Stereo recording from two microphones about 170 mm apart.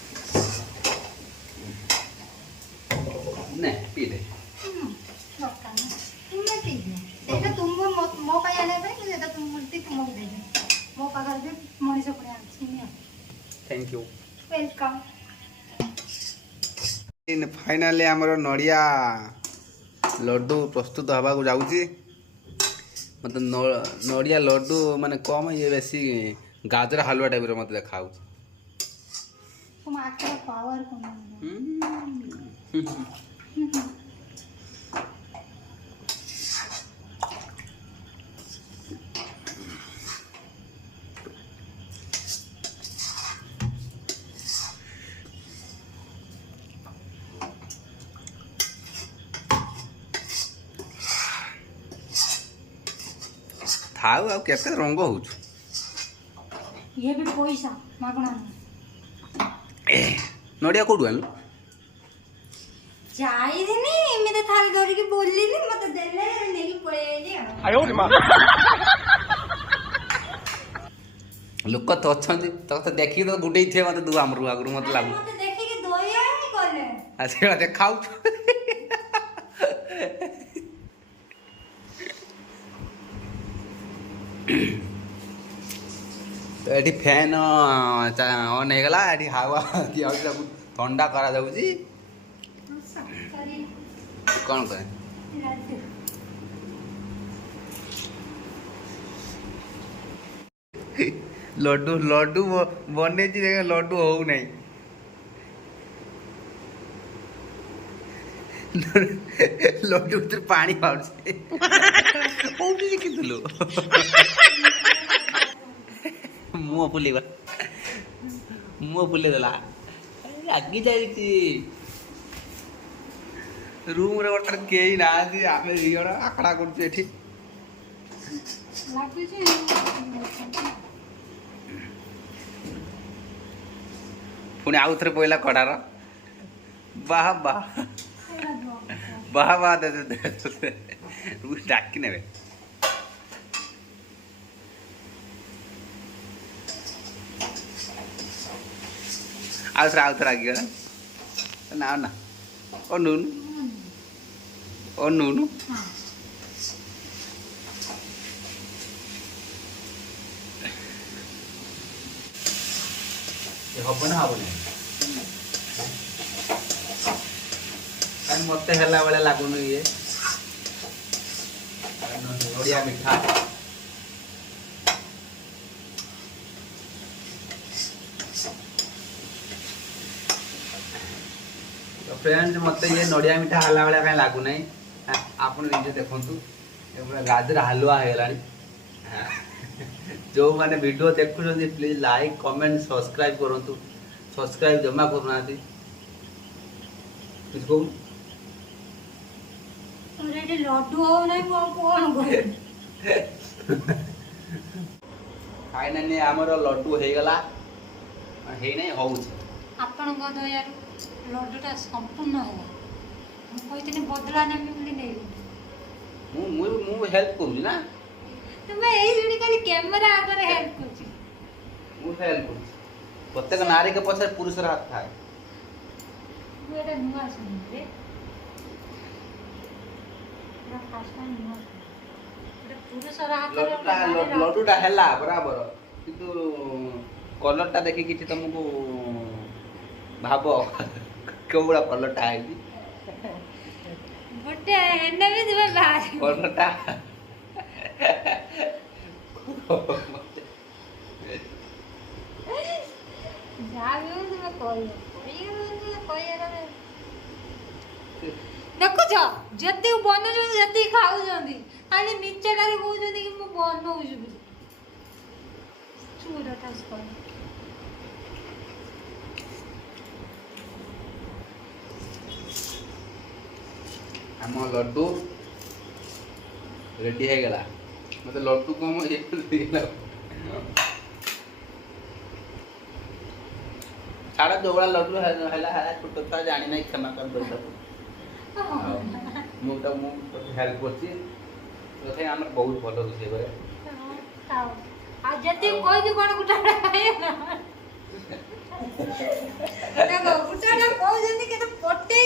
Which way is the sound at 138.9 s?
10° left (ahead or behind).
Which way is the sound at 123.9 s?
20° left (ahead or behind).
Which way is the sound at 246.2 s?
10° left (ahead or behind).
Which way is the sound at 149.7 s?
10° left (ahead or behind).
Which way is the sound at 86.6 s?
20° left (ahead or behind).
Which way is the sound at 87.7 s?
20° left (ahead or behind).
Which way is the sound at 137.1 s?
10° left (ahead or behind).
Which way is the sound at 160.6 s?
20° left (ahead or behind).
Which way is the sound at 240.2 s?
5° left (ahead or behind).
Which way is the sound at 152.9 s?
5° left (ahead or behind).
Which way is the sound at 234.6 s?
15° left (ahead or behind).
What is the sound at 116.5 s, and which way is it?
A man's voice, 30° left (ahead or behind).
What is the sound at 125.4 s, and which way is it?
Speech, 45° left (ahead or behind).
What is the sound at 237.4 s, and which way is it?
A man's voice, 10° left (ahead or behind).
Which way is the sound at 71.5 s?
20° left (ahead or behind).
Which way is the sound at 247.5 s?
15° left (ahead or behind).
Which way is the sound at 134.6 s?
10° left (ahead or behind).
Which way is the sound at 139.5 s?
10° left (ahead or behind).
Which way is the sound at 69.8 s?
Centre (ahead or behind).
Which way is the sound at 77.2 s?
15° left (ahead or behind).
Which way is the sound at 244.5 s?
65° right (ahead or behind).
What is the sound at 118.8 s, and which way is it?
A man's voice, 50° left (ahead or behind).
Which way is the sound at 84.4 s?
10° left (ahead or behind).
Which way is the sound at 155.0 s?
5° left (ahead or behind).